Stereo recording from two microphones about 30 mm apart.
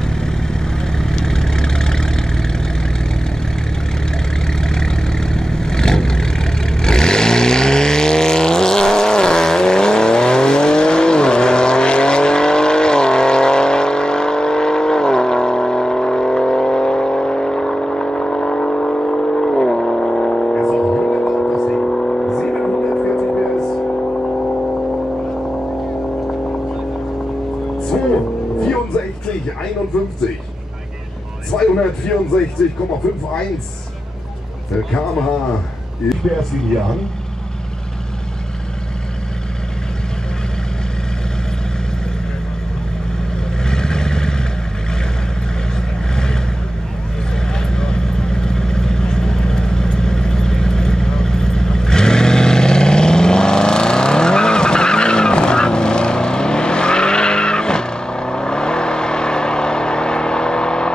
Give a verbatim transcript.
vierundsechzig einundfünfzig, zweihundertvierundsechzig Komma einundfünfzig Kilometer pro Stunde. Ich der erste hier an.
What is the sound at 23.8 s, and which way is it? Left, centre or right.
Vehicle, left.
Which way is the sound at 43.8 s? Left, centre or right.
Left.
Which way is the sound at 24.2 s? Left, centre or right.
Left.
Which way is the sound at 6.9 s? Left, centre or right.
Left.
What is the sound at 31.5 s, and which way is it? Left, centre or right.
Speech, centre.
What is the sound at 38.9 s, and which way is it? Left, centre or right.
Vehicle, left.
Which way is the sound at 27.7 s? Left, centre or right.
Centre.